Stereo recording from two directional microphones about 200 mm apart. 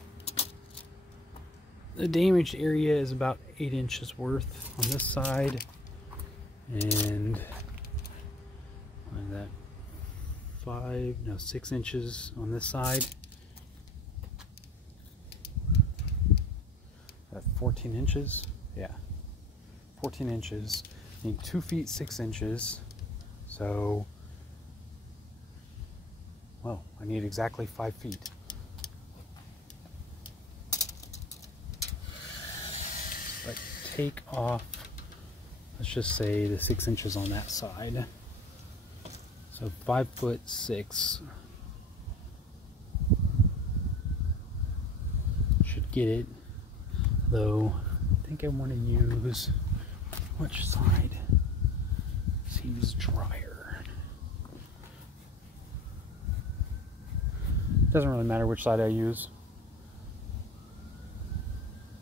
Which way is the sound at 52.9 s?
Centre (ahead or behind).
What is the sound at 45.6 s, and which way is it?
Speech, 10° left (ahead or behind).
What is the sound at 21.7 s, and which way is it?
Speech, 5° left (ahead or behind).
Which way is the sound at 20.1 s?
Centre (ahead or behind).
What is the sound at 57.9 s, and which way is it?
Speech, 10° right (ahead or behind).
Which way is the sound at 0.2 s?
30° left (ahead or behind).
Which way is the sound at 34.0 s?
10° left (ahead or behind).